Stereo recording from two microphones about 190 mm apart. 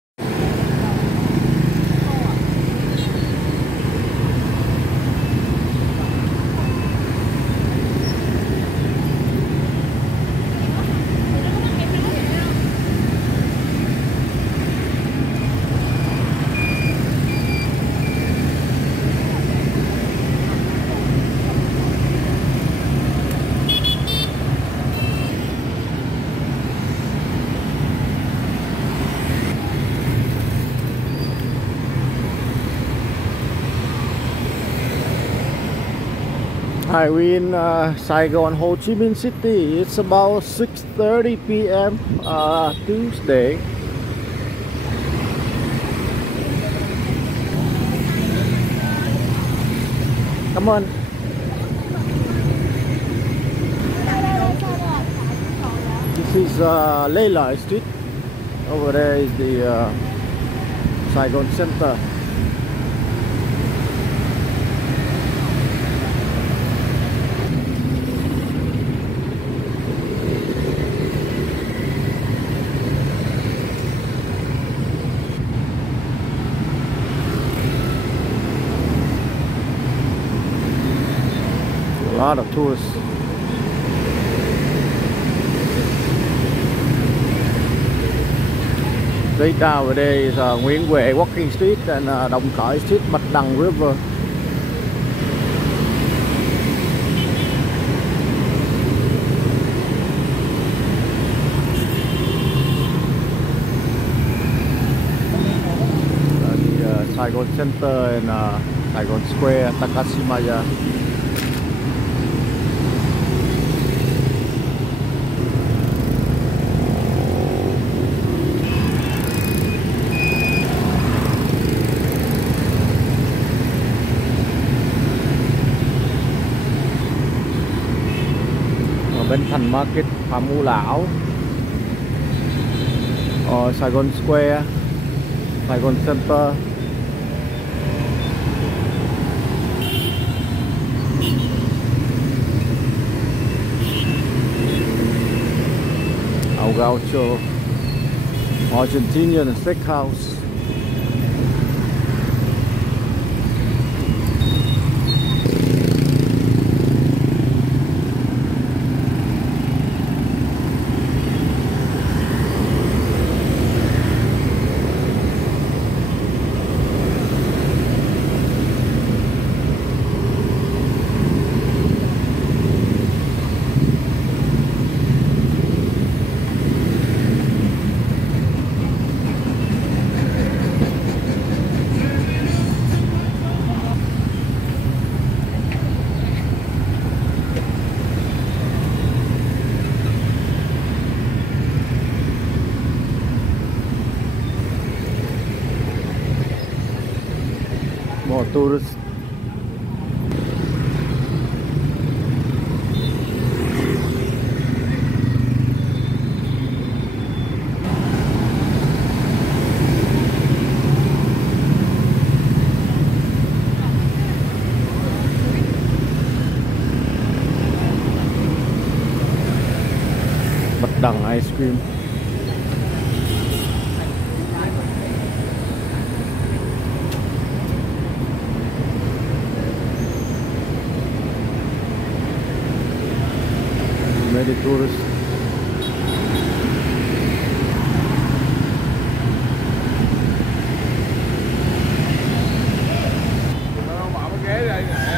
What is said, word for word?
Hi, we're in uh, Saigon, Ho Chi Minh City. It's about six thirty p m uh, Tuesday. Come on. This is uh, Lê Lợi Street. Over there is the uh, Saigon Center. A lot of tourists. Right down over there is uh, Nguyễn Huệ Walking Street and uh, Đồng Khởi Street, Bạch Đằng River. Uh, the uh, Saigon Center and uh, Saigon Square, Takashimaya. Bên Thành Market, Phạm Ngũ Lão, or Saigon Square, Saigon Center. El Gaucho, Argentinian Steakhouse. More tourists. Bạch Đằng ice cream. Many tourists. Bỏ cái ghế đây nè.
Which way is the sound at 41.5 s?
20° left (ahead or behind).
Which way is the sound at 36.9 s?
10° left (ahead or behind).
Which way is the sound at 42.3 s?
Centre (ahead or behind).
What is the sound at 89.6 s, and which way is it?
Speech, 5° left (ahead or behind).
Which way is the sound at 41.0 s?
5° left (ahead or behind).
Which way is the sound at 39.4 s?
10° left (ahead or behind).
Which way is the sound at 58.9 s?
15° left (ahead or behind).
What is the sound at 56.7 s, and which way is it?
Speech, 25° left (ahead or behind).